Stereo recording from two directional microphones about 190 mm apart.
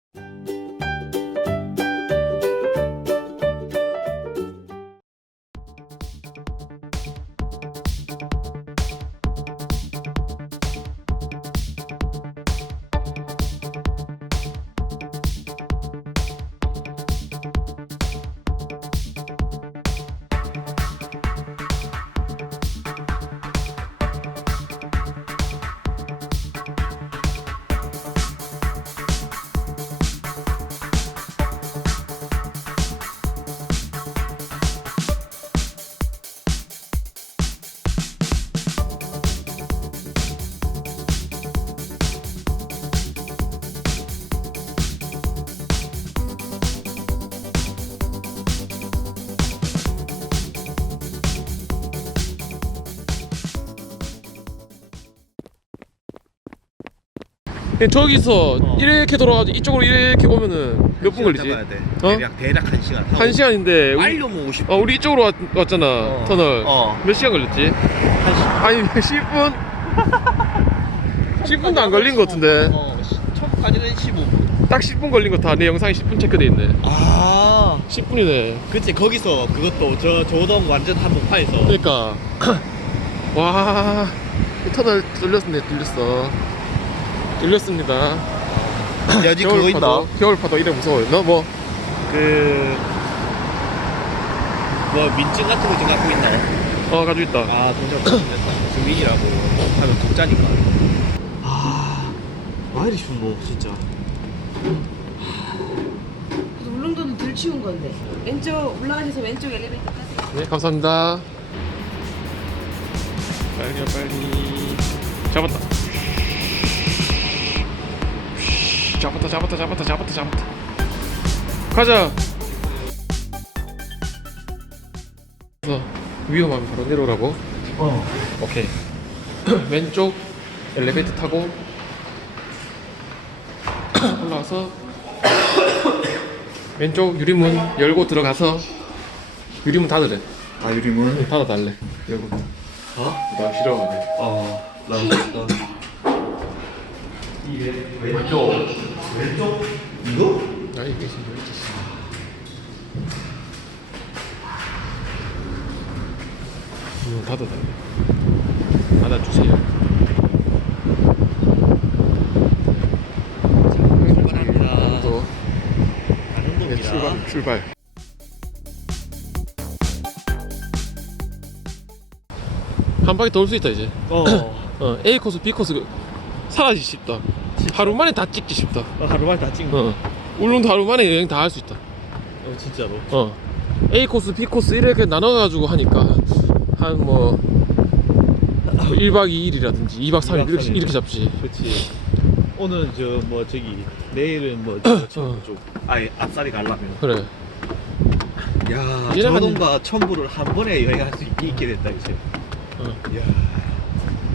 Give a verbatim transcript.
저기서 어. 이렇게 돌아가지고 이쪽으로 이렇게 오면은 몇 분 걸리지? 돼. 어? 대략, 대략 한 시간. 한 시간인데 빨리 오면 오십 분. 어, 우리 이쪽으로 왔, 왔잖아. 어. 터널. 어. 몇 시간 걸렸지? 한 시... 아니 십 분? 십 분도 안 걸린 것 같은데. 어, 첫까지는 십오 분. 딱 십 분 걸린 거 다 내 영상에 십 분 체크돼 있네. 아, 십 분이네. 그치, 거기서 그것도 저 조동 완전 한복판에서. 그러니까 와, 이 터널 뚫렸네, 뚫렸어. 뚫렸습니다. 여기 그거 있다. 겨울파도 이래 무서워요. 너 뭐? 그... 뭐 민증 같은 거 좀 갖고 있나요? 어, 가지고 있다. 아, 동작 됐다. 증민이라고 하면 독자니까. 아... 와 이리 추워 진짜. 울릉도는 덜 추운 건데. 왼쪽 올라가셔서 왼쪽 엘리베이터 타세요. 네, 감사합니다. 빨리요, 빨리. 잡았다. 잡았다 잡았다 잡았다 잡았다 잡았다. 가자. 그래서 위험하면 바로 내려오라고. 어. 오케이. 왼쪽 엘리베이터 타고 올라와서 왼쪽 유리문 열고 들어가서 유리문 닫으래. 아, 유리문? 응, 닫아달래. 열고. 어? 나 싫어하네. 어. 나 나. 이게 왼쪽. 왼쪽? 이거? 아, 이게 지금 왼쪽. 음, 닫아달래. 닫아주세요. 자, 출발합니다. 또 가는 겁니다. 네, 출발, 출발. 한 바퀴 더 올 수 있다 이제. 어. 어, A 코스, B 코스 사라지기 쉽다. 진짜? 하루 만에 다 찍기 쉽다. 어, 하루 만에 다 찍는. 어. 울릉도 하루 만에 여행 다 할 수 있다. 어, 진짜로. 어. A 코스, B 코스 이렇게 나눠가지고 하니까 한 뭐 일 박 이 일이라든지 이 박 삼 일 이렇게, 이렇게 잡지. 그렇지. 오늘 저 뭐 저기 내일은 뭐 저 어. 쪽 아예 앞살이 가려면. 그래. 야, 저동과 한... 첨부를 한 번에 여행할 수 있게 됐다 이제. 어. 야.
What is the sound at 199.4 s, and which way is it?
Speech, 50° left (ahead or behind).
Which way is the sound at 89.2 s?
60° left (ahead or behind).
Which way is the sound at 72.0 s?
10° left (ahead or behind).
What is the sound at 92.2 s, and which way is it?
Speech, 60° right (ahead or behind).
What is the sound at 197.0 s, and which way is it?
Speech, 25° right (ahead or behind).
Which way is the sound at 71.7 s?
20° left (ahead or behind).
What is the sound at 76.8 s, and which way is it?
Speech, 60° left (ahead or behind).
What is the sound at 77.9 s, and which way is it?
Speech, 35° right (ahead or behind).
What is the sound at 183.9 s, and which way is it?
Speech, 25° right (ahead or behind).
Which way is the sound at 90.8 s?
25° left (ahead or behind).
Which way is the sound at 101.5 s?
35° left (ahead or behind).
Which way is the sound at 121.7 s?
15° right (ahead or behind).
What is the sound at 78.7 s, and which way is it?
Speech, 55° left (ahead or behind).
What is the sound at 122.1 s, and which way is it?
Music, centre (ahead or behind).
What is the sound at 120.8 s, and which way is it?
Music, centre (ahead or behind).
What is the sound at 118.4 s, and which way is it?
Speech, 10° right (ahead or behind).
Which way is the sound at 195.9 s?
55° left (ahead or behind).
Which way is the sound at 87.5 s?
20° left (ahead or behind).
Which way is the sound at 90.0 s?
20° left (ahead or behind).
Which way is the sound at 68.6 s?
15° left (ahead or behind).